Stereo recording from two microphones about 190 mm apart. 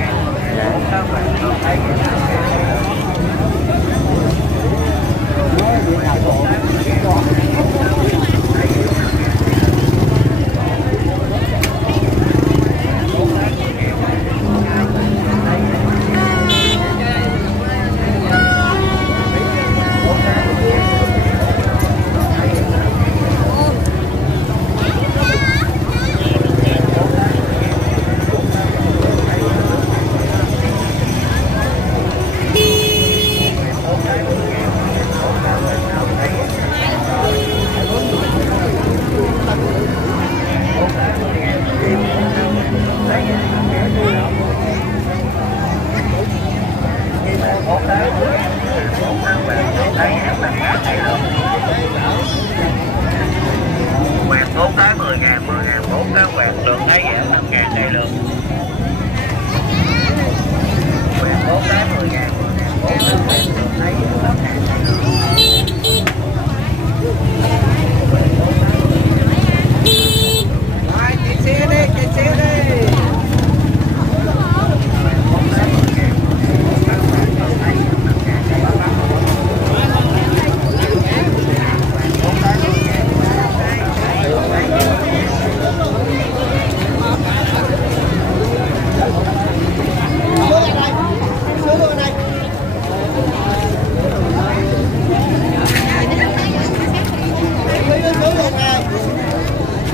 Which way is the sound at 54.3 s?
25° right (ahead or behind).